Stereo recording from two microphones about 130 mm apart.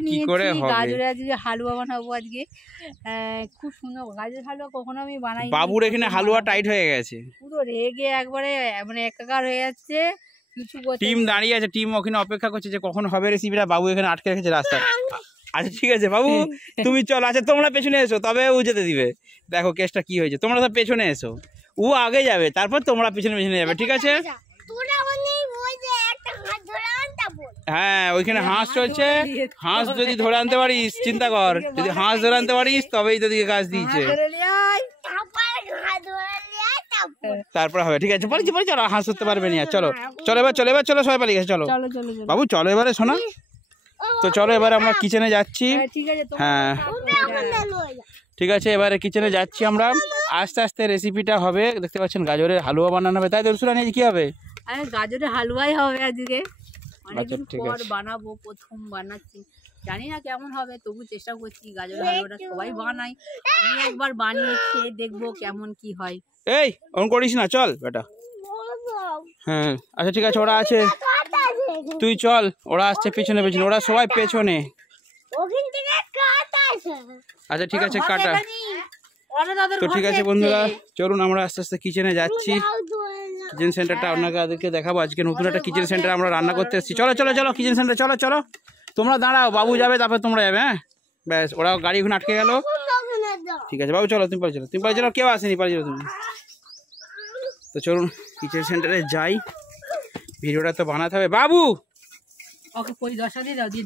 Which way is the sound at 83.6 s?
10° left (ahead or behind).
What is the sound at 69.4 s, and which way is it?
A child's voice, 10° left (ahead or behind).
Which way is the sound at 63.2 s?
90° right.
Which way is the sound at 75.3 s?
40° right (ahead or behind).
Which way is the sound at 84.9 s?
10° left (ahead or behind).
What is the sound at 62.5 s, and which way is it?
A child's voice, 10° left (ahead or behind).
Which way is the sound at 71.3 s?
25° left (ahead or behind).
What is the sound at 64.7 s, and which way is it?
Speech, 25° right (ahead or behind).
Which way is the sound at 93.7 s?
15° left (ahead or behind).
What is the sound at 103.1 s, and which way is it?
Speech, 90° left.